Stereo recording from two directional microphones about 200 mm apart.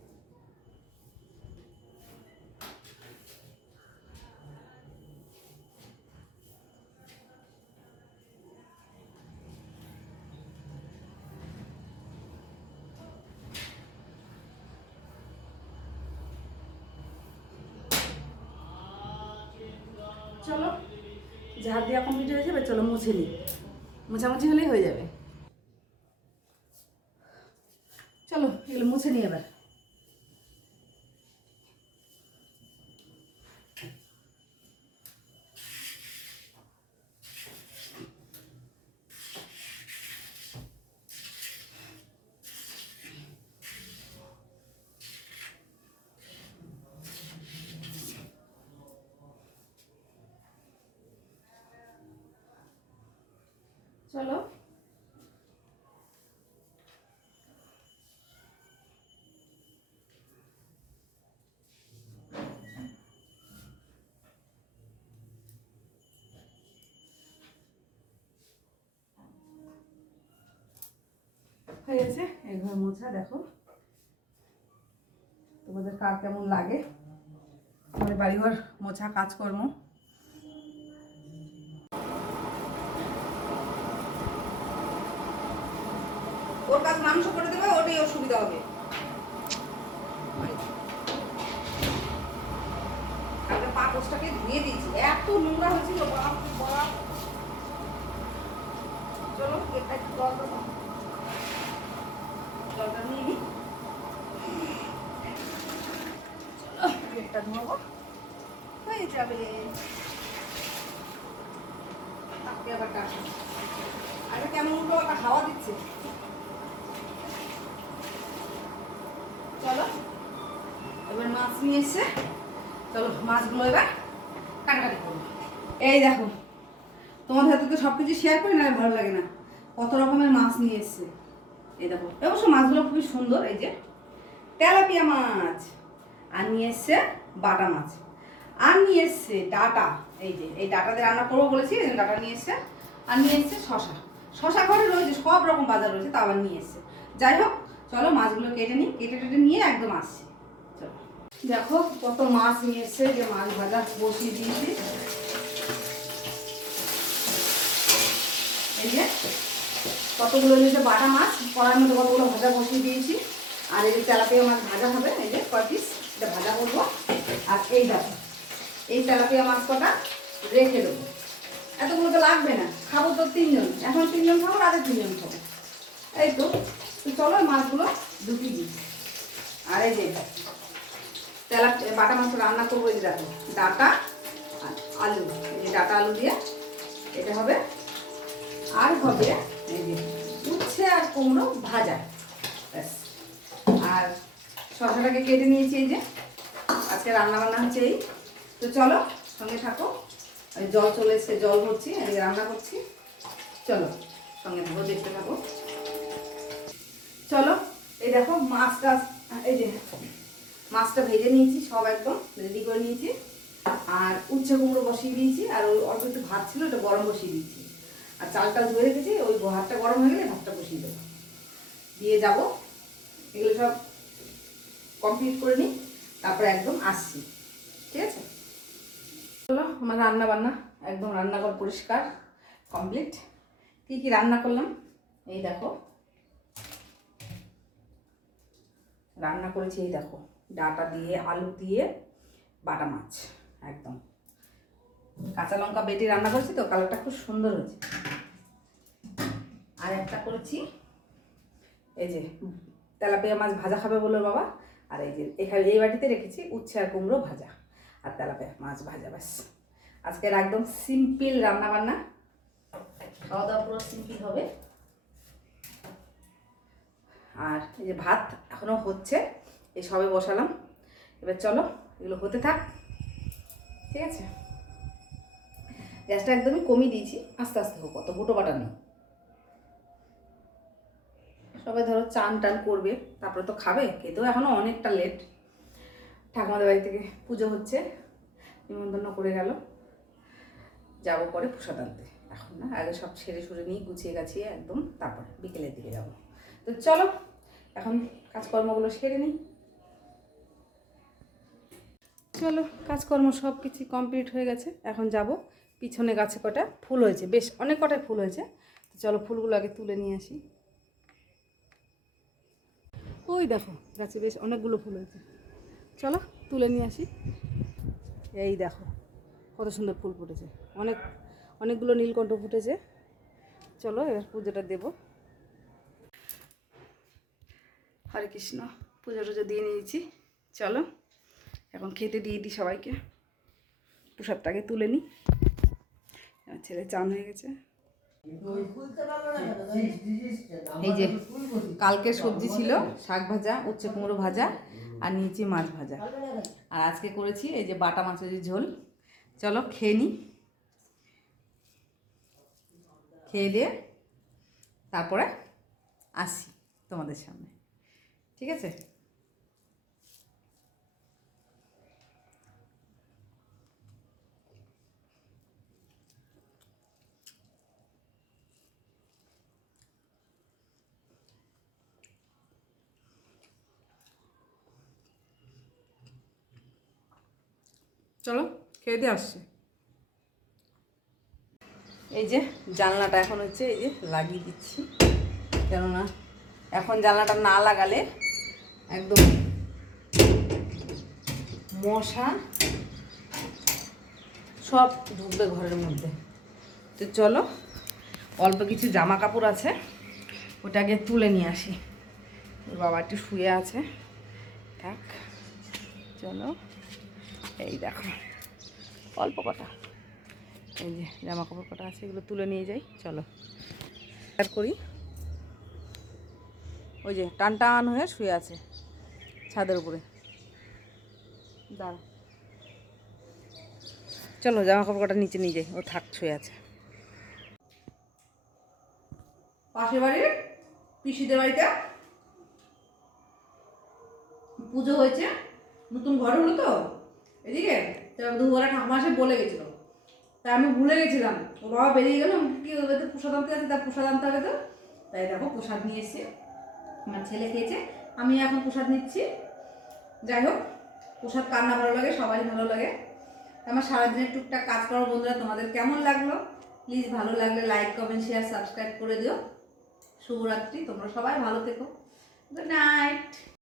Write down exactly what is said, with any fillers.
চলো ঝাড় দেওয়া কমপ্লিট হয়ে যাবে, চলো মুছে নিই, মোছামুছি হলেই হয়ে যাবে। চলো এগুলো মুছে নিই এবার। চলো হয়ে গেছে এই ঘর মোছা। দেখো তোমাদের কার কেমন লাগে আমার বাড়িঘর মোছা কাজকর্ম। ওর কাছে মাংস করে দেবে, ওটাই অসুবিধা হবে। আমরা পাকোশটাকে ধুয়ে দিয়েছি, এত নোংরা হয়েছিল বাপ বাপ। চলো এটা একটু জল দেবো, জলটা নিয়ে নিই। চলো প্লেটটা ধোবো, হয়ে যাবে। তাকে আবার টাকা আরে কেমন উঠলো, একটা হাওয়া দিচ্ছে। চলো এবার মাছ নিয়ে এসছে, চলো মাছগুলো এবার কাটাকাটি করবো। এই দেখো তোমার সাথে তো সব কিছু শেয়ার করি না, ভালো লাগে না। কত রকমের মাছ নিয়ে এসছে এই দেখো। অবশ্য মাছগুলো খুবই সুন্দর, এই যে তেলাপিয়া মাছ, আর নিয়ে এসছে বাটা মাছ, আর নিয়ে এসছে ডাটা। এই যে এই ডাটা দিয়ে রান্না করবো বলেছি, ডাটা নিয়ে এসছে। আর নিয়ে এসছে শশা, শশা ঘরে রয়েছে, সব রকম বাজার রয়েছে, তা আবার নিয়ে এসছে। যাই হোক চলো মাছগুলো কেটে নিই, কেটে কেটে নিয়ে একদম আসছি। চলো দেখো কত মাছ নিয়ে এসছে, যে মাছ ভাজা বসিয়ে দিয়েছি। এই যে কতগুলো নিয়েছে বাটা মাছ, কড়ার মধ্যে কতগুলো ভাজা বসিয়ে দিয়েছি। আর এই যে তেলাপিয়া মাছ ভাজা হবে, এই যে কয় পিস এটা ভাজা করবো। আর এই দেখো এই তেলাপিয়া মাছ কটা রেখে দেবো, এতগুলো তো লাগবে না, খাবো তো তিনজন, এখন তিনজন খাবো, রাতে তিনজন খাবো। এই তো চলো মাছগুলো ঢুকিয়ে দিই। আর এই যে তেলা বাটা মাছ রান্না করবো, এই যে দেখো ডাটা আর আলু, এই যে ডাটা আলু দিয়ে এটা হবে। আর হবে এই যে উচ্ছে আর কুমড়ো ভাজা, ব্যাস। আর শশাটাকে কেটে নিয়েছি, এই যে আজকে রান্না বান্না হচ্ছে এই। তো চলো সঙ্গে থাকো, জল চলে এসছে, জল ভরছি, এই রান্না করছি। চলো সঙ্গে থাকো, দেখতে থাকো। চলো এই দেখো মাছটা, এই যে মাছটা ভেজে নিয়েছি, সব একদম রেডি করে নিয়েছি। আর উচ্ছে কুমড়ো বসিয়ে দিয়েছি, আর ওই অল্প একটু ভাত ছিল ওটা গরম বসিয়ে দিয়েছি। আর চালটা ধুয়ে রেখেছি, ওই ভাতটা গরম হয়ে গেলে ভাতটা বসিয়ে দেবো, দিয়ে যাব। এগুলো সব কমপ্লিট করে নিই, তারপরে একদম আসছি, ঠিক আছে? চলো আমার রান্না বান্না একদম, রান্নাঘর পরিষ্কার কমপ্লিট। কী কী রান্না করলাম এই দেখো। রান্না করেছি এই দেখো ডাটা দিয়ে আলু দিয়ে বাটা মাছ, একদম কাঁচা লঙ্কা বেটে রান্না করেছি তো কালারটা খুব সুন্দর হয়েছে। আর একটা করেছি এই যে তেলাপিয়া মাছ ভাজা খাবে বললো বাবা, আর এই যে এখানে এই বাটিতে রেখেছি উচ্ছে আর কুমড়ো ভাজা আর তেলাপিয়া মাছ ভাজা। ব্যাস আজকের একদম সিম্পল রান্না বান্না, খাওয়া দাওয়া পুরো সিম্পল হবে। আর এই যে ভাত এখনও হচ্ছে, এই সবে বসালাম, এবার চলো এগুলো হতে থাক, ঠিক আছে। গ্যাসটা একদমই কমিয়ে দিয়েছি, আস্তে আস্তে হোক, অত হুটো বাটা নেই। সবাই ধরো চান টান করবে তারপরে তো খাবে, খেতেও এখনও অনেকটা লেট। ঠাকুমাদের বাড়ি থেকে পুজো হচ্ছে, নিমন্ত্রণ করে গেল, যাবো পরে প্রসাদ আনতে। এখন না, আগে সব ছেড়ে সুরে নিয়ে গুছিয়ে গাছিয়ে একদম তারপর বিকেলের দিকে যাব। তো চলো এখন কাজকর্মগুলো সেরে নিই। চলো কাজকর্ম সব কিছু কমপ্লিট হয়ে গেছে, এখন যাব পিছনে গাছে কটা ফুল হয়েছে, বেশ অনেক কটাই ফুল হয়েছে। তো চলো ফুলগুলো আগে তুলে নিয়ে আসি। ওই দেখো গাছে বেশ অনেকগুলো ফুল হয়েছে, চলো তুলে নিয়ে আসি। এই দেখো কত সুন্দর ফুল ফুটেছে, অনেক অনেকগুলো নীলকণ্ঠ ফুটেছে। চলো এবার পুজোটা দেব। হরে কৃষ্ণ, পুজো টুজো দিয়ে নিয়েছি, চলো এখন খেতে দিয়ে দিই সবাইকে। প্রসাদটাকে তুলে নিই, ছেলে চান হয়ে গেছে। এই যে কালকে সবজি ছিল শাক ভাজা, উচ্ছে কুমড়ো ভাজা আর নিয়েছি মাছ ভাজা, আর আজকে করেছি এই যে বাটা মাছের ঝোল। চলো খেয়ে নিই, খেয়ে দিয়ে তারপরে আসি তোমাদের সামনে, ঠিক আছে। চলো খেয়ে দিয়ে আসছি। এই যে জানলাটা এখন হচ্ছে এই যে লাগিয়ে দিচ্ছি, কেননা এখন জানলাটা না লাগালে একদম মশা সব ঢুকবে ঘরের মধ্যে। তো চলো অল্প কিছু জামা কাপড় আছে, ওটাকে তুলে নিয়ে আসি। বাবা একটু শুয়ে আছে, থাক। চলো এই দেখো অল্প কটা এই যে জামা কাপড় কটা আছে, এগুলো তুলে নিয়ে যাই। চলো আর করি। ওই যে টান টান হয়ে শুয়ে আছে ছাদের উপরে, দাঁড়া। চলো জামা কাপড় কটা নিচে নিয়ে যাই, ও থাক শুয়ে আছে। পাশের বাড়ির পিসিদের বাড়িতে পুজো হয়েছে, নতুন ঘর হলো তো এদিকে, দুপুরে ঠাকুমা এসে বলে গেছিল, তাই আমি ভুলে গেছিলাম। ও বাবা বেরিয়ে গেল, কি প্রসাদ আনতে আছে, তা প্রসাদ আনতে হবে তো, তাই দেখো প্রসাদ নিয়ে এসছে। আমার ছেলে খেয়েছে, আমি এখন প্রসাদ নিচ্ছি। যাই হোক, প্রসাদ কার না ভালো লাগে, সবাই ভালো লাগে। আমার সারাদিনের টুকটাক কাজ করো বন্ধুরা, তোমাদের কেমন লাগলো প্লিজ ভালো লাগলে লাইক কমেন্ট শেয়ার সাবস্ক্রাইব করে দিও। শুভরাত্রি, তোমরা সবাই ভালো থেকো, গুড নাইট।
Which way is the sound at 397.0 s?
Centre (ahead or behind).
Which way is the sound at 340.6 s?
5° left (ahead or behind).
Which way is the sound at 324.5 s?
5° right (ahead or behind).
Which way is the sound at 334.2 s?
5° left (ahead or behind).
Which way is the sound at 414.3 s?
10° left (ahead or behind).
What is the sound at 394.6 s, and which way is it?
A woman's voice, 10° left (ahead or behind).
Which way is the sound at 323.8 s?
5° right (ahead or behind).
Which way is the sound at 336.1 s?
10° left (ahead or behind).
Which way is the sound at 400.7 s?
5° left (ahead or behind).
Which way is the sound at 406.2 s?
Centre (ahead or behind).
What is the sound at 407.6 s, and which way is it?
Speech, 10° left (ahead or behind).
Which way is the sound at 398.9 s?
Centre (ahead or behind).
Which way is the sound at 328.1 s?
5° right (ahead or behind).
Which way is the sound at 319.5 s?
30° right (ahead or behind).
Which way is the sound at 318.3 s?
10° right (ahead or behind).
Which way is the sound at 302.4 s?
Centre (ahead or behind).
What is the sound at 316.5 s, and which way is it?
A man's voice, 30° right (ahead or behind).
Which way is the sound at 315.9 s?
15° right (ahead or behind).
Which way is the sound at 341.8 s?
20° left (ahead or behind).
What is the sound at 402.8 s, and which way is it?
Speech, centre (ahead or behind).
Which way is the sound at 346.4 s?
30° left (ahead or behind).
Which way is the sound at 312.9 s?
30° right (ahead or behind).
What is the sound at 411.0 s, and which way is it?
Speech, 10° right (ahead or behind).